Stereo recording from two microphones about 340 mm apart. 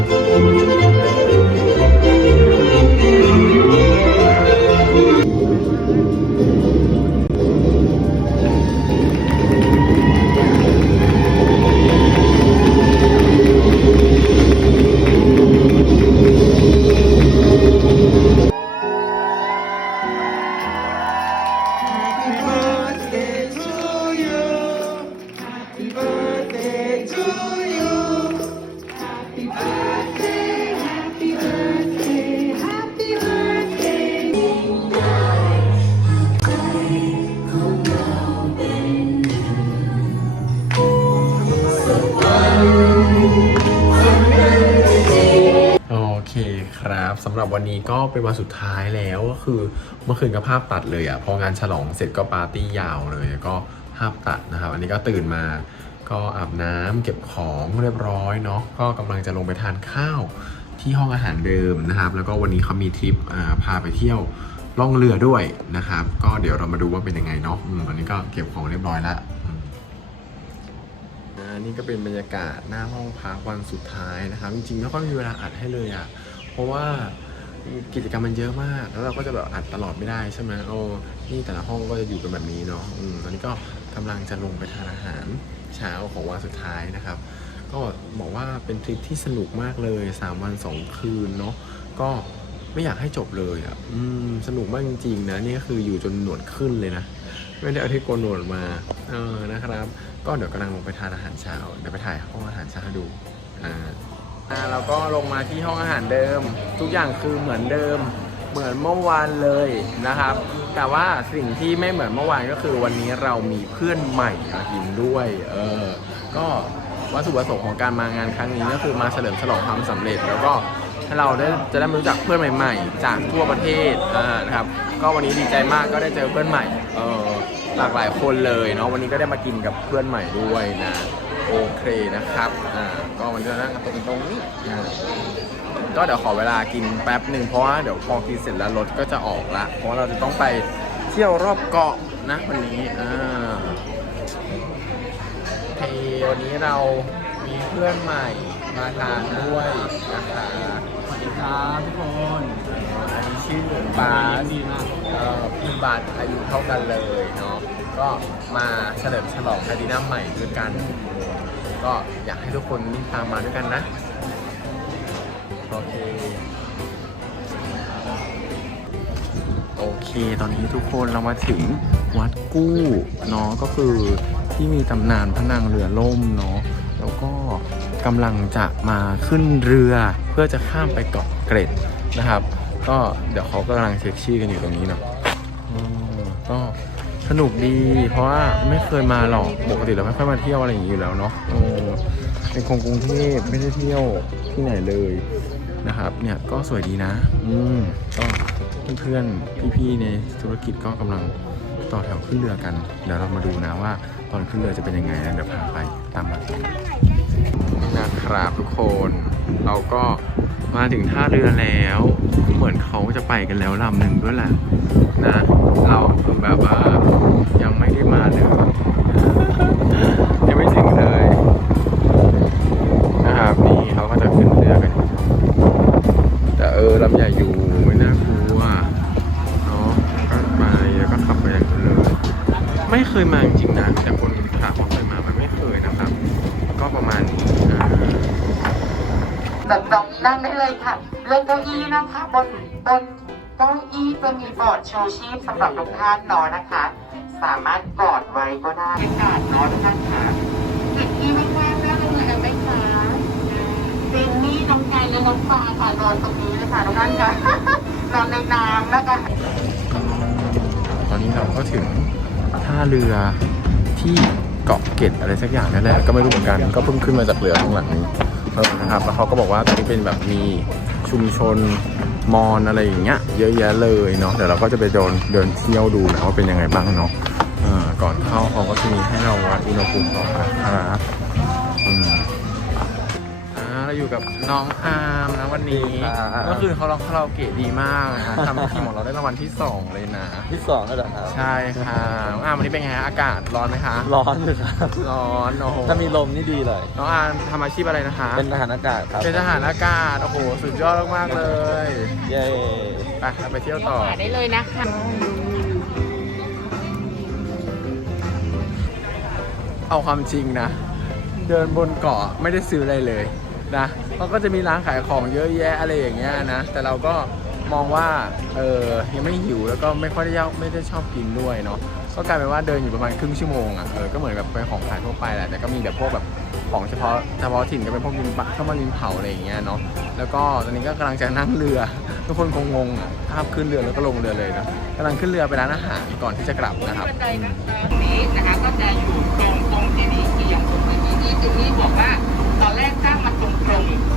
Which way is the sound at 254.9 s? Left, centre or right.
Centre.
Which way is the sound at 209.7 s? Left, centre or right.
Centre.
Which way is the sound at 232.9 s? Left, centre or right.
Centre.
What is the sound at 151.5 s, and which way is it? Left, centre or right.
Speech, centre.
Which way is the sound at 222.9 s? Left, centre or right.
Centre.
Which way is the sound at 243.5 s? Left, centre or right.
Centre.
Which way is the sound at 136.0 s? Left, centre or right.
Centre.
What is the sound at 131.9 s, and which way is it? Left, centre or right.
A man's voice, centre.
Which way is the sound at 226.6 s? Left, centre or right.
Centre.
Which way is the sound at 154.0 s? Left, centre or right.
Centre.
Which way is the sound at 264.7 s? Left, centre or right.
Centre.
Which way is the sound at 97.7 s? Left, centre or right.
Centre.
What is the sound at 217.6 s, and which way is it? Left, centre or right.
Speech, centre.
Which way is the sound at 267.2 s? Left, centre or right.
Centre.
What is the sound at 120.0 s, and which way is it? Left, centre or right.
A man's voice, centre.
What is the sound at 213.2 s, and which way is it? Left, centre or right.
Speech, centre.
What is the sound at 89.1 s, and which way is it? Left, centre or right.
A man's voice, centre.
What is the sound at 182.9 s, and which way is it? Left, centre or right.
Speech, centre.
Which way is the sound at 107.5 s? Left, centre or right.
Centre.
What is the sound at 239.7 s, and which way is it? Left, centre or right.
A woman's voice, centre.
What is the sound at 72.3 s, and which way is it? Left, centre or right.
A man's voice, centre.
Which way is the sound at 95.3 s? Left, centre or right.
Centre.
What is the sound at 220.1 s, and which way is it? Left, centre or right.
Vehicle, centre.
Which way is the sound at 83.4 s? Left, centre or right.
Centre.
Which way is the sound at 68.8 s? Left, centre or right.
Centre.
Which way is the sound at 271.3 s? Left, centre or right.
Centre.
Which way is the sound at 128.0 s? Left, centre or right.
Centre.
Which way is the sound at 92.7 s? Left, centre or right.
Centre.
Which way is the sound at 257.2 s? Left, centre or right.
Centre.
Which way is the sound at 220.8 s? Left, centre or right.
Centre.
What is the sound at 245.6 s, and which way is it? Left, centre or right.
A woman's voice, centre.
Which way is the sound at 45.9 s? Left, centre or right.
Centre.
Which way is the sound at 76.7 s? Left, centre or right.
Centre.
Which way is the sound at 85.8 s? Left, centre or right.
Centre.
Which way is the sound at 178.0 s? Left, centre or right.
Centre.